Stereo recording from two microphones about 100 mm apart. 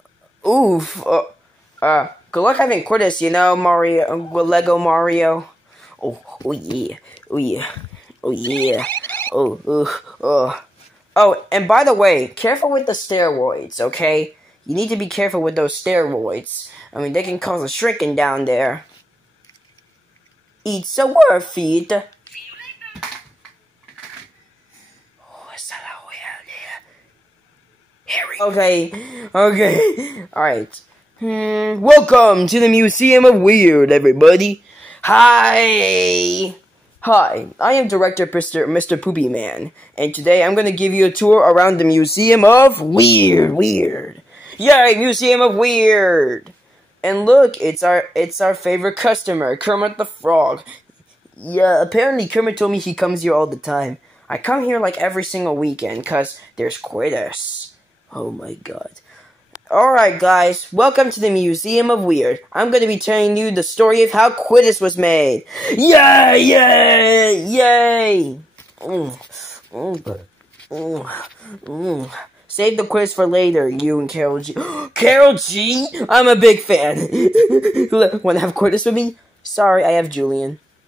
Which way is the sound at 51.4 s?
15° left (ahead or behind).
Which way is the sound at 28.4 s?
25° left (ahead or behind).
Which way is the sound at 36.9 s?
20° left (ahead or behind).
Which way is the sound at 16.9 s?
Centre (ahead or behind).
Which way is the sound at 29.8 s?
20° left (ahead or behind).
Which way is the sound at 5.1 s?
Centre (ahead or behind).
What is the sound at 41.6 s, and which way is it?
Speech, 25° left (ahead or behind).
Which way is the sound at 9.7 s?
5° right (ahead or behind).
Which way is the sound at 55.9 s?
15° right (ahead or behind).